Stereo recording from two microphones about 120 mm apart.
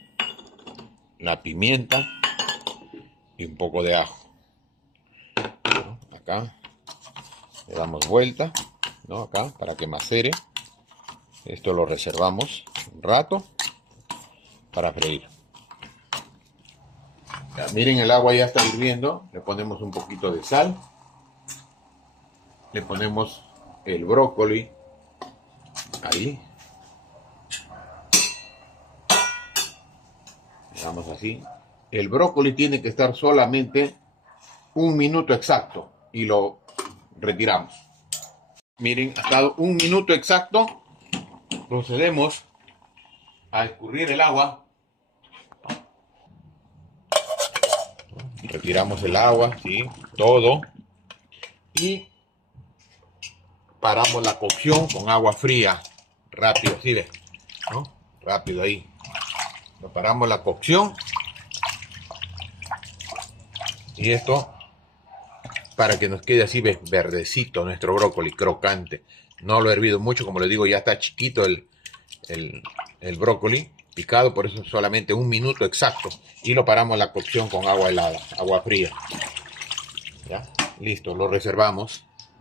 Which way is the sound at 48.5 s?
50° right (ahead or behind).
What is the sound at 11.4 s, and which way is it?
Speech, 65° right (ahead or behind).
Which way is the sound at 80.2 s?
65° right (ahead or behind).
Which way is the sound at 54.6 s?
55° right (ahead or behind).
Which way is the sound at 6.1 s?
90° right.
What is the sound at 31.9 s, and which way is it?
Speech, 40° left (ahead or behind).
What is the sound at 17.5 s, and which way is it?
Speech, 25° left (ahead or behind).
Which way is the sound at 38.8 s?
85° right.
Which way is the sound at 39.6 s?
75° right (ahead or behind).